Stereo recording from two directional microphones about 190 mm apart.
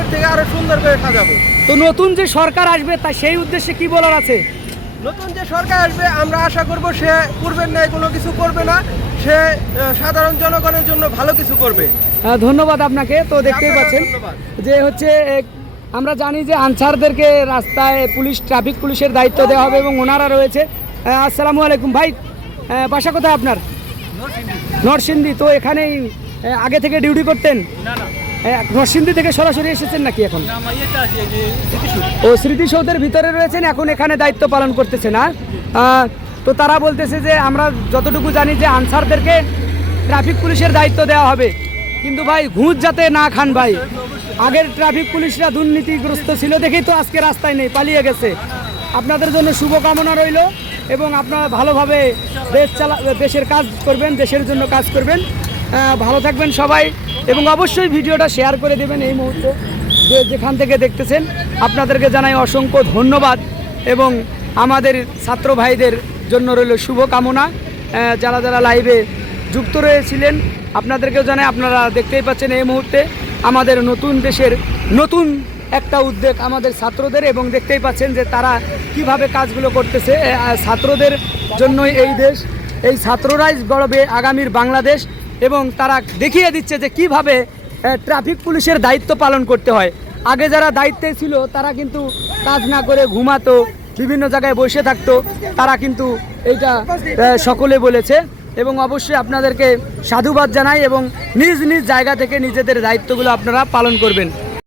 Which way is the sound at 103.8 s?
20° left (ahead or behind).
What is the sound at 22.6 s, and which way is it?
Speech, 35° right (ahead or behind).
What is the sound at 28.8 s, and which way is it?
Speech, 45° right (ahead or behind).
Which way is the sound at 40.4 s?
5° left (ahead or behind).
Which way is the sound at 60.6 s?
5° right (ahead or behind).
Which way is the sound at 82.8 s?
15° right (ahead or behind).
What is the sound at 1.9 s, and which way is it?
Speech, 5° right (ahead or behind).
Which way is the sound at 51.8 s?
50° right (ahead or behind).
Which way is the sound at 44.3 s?
40° right (ahead or behind).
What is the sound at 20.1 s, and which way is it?
Speech, 40° right (ahead or behind).